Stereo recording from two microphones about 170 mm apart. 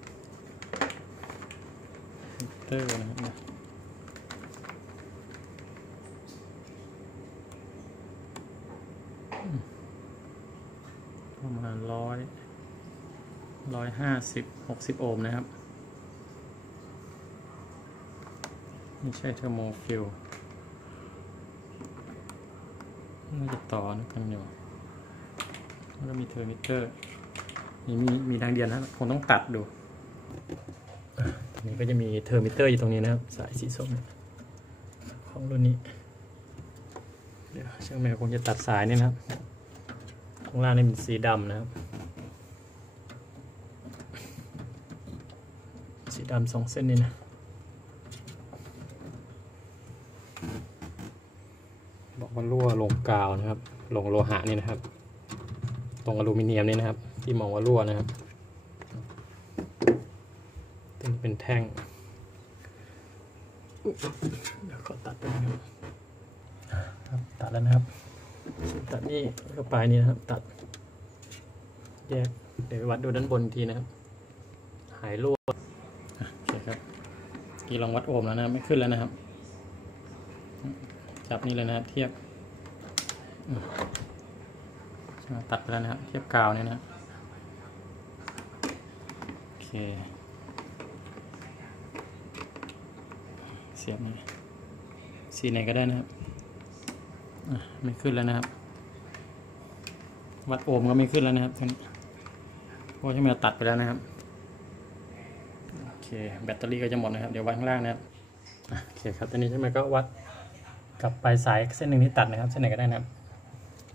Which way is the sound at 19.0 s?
25° left (ahead or behind).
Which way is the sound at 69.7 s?
10° left (ahead or behind).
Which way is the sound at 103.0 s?
50° left (ahead or behind).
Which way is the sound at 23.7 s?
35° left (ahead or behind).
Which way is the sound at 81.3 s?
30° left (ahead or behind).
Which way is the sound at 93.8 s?
45° left (ahead or behind).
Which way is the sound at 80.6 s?
30° left (ahead or behind).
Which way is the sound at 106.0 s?
5° left (ahead or behind).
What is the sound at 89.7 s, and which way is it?
Speech, 45° left (ahead or behind).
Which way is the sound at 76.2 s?
30° left (ahead or behind).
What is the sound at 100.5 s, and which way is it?
Speech, 40° left (ahead or behind).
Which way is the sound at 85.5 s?
25° left (ahead or behind).